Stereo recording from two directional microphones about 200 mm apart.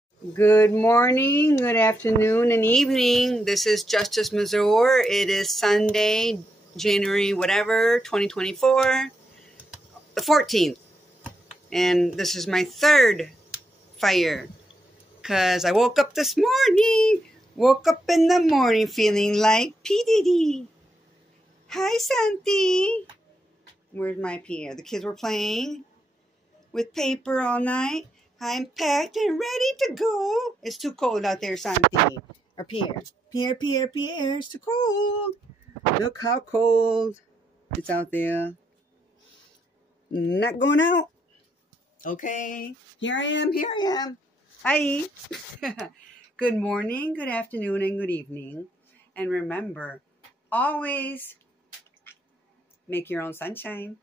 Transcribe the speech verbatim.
Good morning, good afternoon, and evening. This is Justice Mazur. It is Sunday, January whatever, twenty twenty-four, the fourteenth. And this is my third fire. Because I woke up this morning. Woke up in the morning feeling like P. Diddy. Hi, Santi. Where's my P? The kids were playing with paper all night. I'm packed and ready to go. It's too cold out there, Santi. Or Pierre. Pierre, Pierre, Pierre. It's too cold. Look how cold it's out there. Not going out. Okay. Here I am. Here I am. Hi. Good morning, good afternoon, and good evening. And remember, always make your own sunshine.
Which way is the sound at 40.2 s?
60° left (ahead or behind).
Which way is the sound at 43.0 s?
65° left (ahead or behind).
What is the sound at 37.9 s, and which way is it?
Speech, 10° left (ahead or behind).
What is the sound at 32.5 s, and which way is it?
Speech, 25° left (ahead or behind).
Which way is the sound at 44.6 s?
5° left (ahead or behind).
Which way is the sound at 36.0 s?
20° left (ahead or behind).